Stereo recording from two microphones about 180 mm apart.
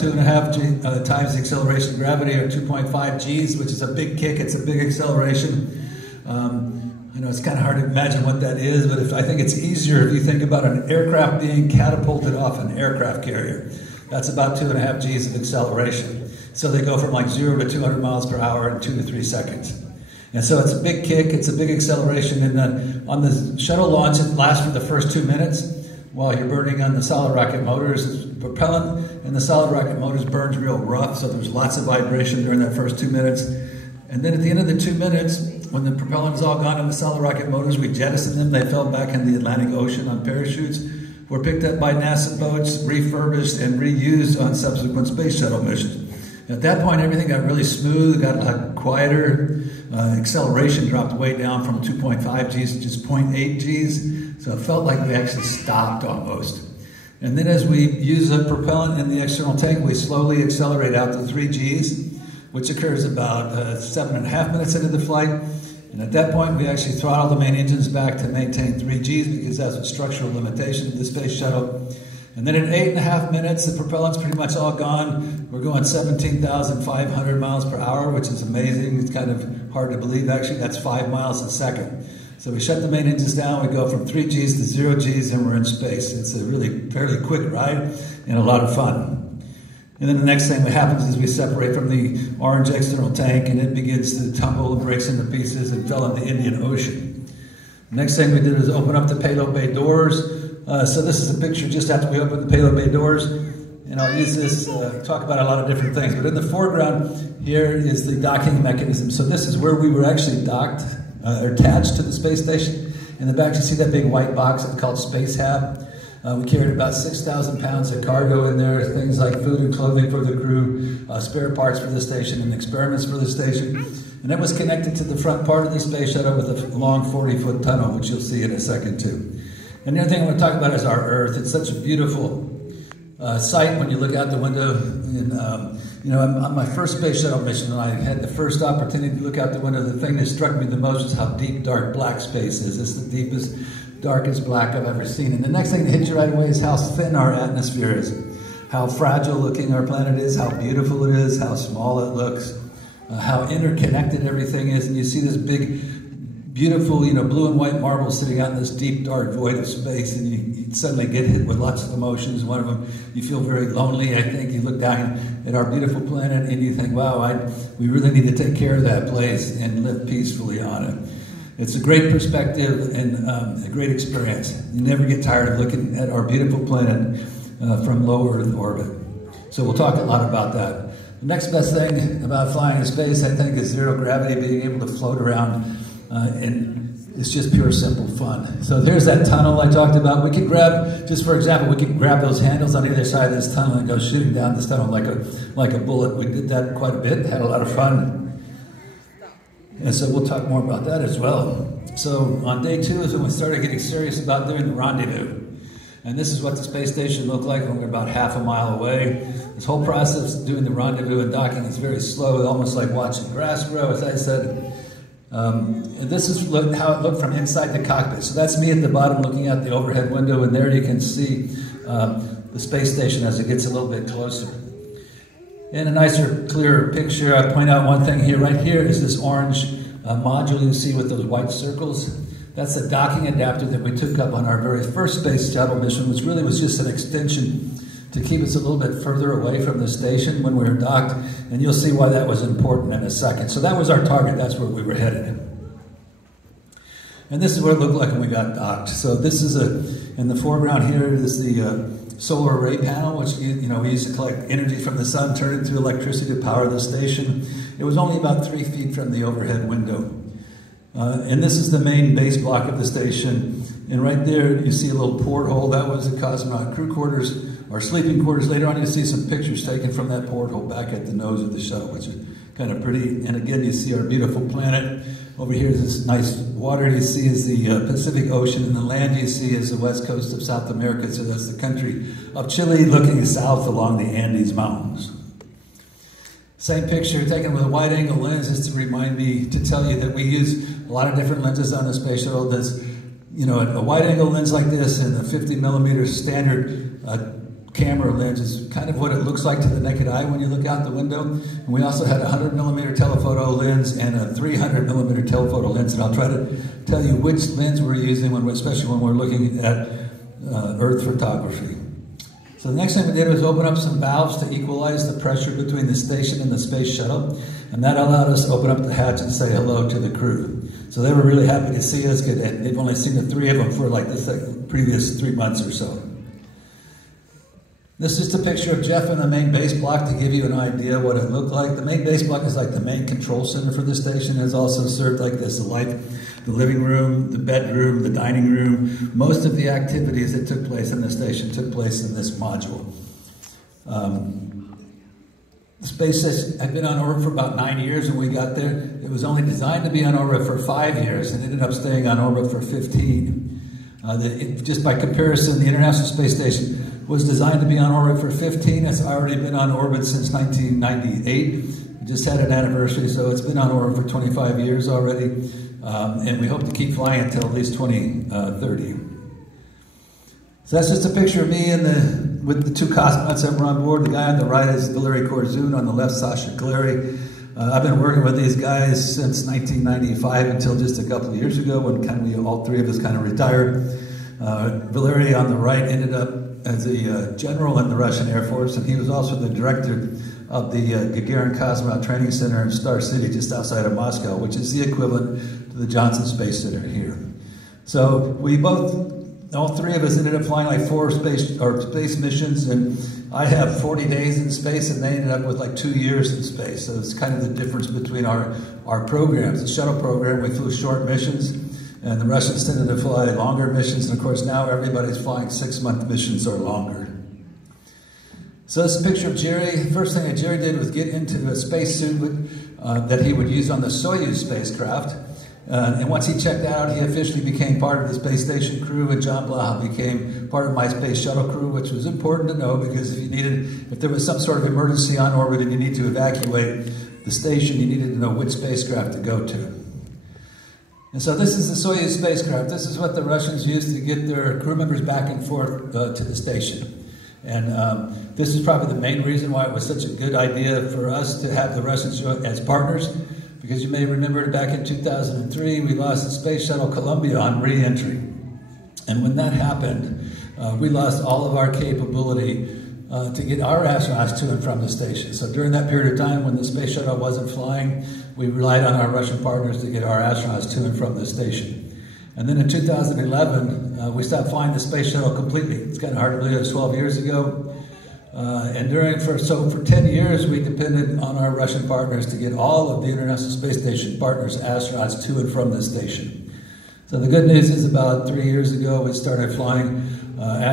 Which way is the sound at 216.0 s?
25° left (ahead or behind).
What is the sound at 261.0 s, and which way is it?
A man's voice, 25° left (ahead or behind).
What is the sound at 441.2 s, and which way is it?
A man's voice, 25° left (ahead or behind).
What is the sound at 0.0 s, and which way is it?
A man's voice, 35° left (ahead or behind).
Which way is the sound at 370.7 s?
25° left (ahead or behind).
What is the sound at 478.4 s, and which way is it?
A man's voice, 35° left (ahead or behind).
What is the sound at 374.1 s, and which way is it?
A man's voice, 20° left (ahead or behind).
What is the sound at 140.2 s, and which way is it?
A man's voice, 35° left (ahead or behind).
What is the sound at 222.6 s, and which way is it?
A man's voice, 30° left (ahead or behind).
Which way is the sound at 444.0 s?
35° left (ahead or behind).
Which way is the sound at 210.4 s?
35° left (ahead or behind).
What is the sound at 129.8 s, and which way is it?
A man's voice, 35° left (ahead or behind).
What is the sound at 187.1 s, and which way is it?
A man's voice, 25° left (ahead or behind).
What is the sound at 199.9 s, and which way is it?
A man's voice, 25° left (ahead or behind).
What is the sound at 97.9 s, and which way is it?
A man's voice, 35° left (ahead or behind).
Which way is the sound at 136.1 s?
20° left (ahead or behind).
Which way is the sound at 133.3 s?
30° left (ahead or behind).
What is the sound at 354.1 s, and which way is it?
A man's voice, 30° left (ahead or behind).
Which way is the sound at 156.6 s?
30° left (ahead or behind).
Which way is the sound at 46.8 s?
40° left (ahead or behind).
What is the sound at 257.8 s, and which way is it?
A man's voice, 25° left (ahead or behind).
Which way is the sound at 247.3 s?
30° left (ahead or behind).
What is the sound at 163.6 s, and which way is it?
A man's voice, 30° left (ahead or behind).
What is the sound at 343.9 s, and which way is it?
A man's voice, 30° left (ahead or behind).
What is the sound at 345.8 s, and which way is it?
A man's voice, 30° left (ahead or behind).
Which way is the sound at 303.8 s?
25° left (ahead or behind).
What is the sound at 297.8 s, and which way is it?
A man's voice, 30° left (ahead or behind).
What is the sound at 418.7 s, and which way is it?
A man's voice, 25° left (ahead or behind).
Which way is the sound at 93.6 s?
35° left (ahead or behind).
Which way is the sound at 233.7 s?
30° left (ahead or behind).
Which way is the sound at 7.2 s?
40° left (ahead or behind).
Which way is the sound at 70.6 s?
35° left (ahead or behind).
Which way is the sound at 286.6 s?
30° left (ahead or behind).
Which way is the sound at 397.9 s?
25° left (ahead or behind).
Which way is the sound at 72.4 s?
35° left (ahead or behind).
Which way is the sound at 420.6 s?
25° left (ahead or behind).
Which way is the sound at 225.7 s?
30° left (ahead or behind).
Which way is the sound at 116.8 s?
30° left (ahead or behind).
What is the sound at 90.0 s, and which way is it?
A man's voice, 35° left (ahead or behind).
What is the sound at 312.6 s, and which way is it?
A man's voice, 30° left (ahead or behind).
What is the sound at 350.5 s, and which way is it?
A man's voice, 30° left (ahead or behind).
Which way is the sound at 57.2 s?
40° left (ahead or behind).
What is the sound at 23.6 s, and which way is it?
A man's voice, 35° left (ahead or behind).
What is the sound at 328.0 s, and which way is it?
A man's voice, 30° left (ahead or behind).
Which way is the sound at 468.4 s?
35° left (ahead or behind).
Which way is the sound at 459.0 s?
35° left (ahead or behind).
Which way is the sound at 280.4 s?
30° left (ahead or behind).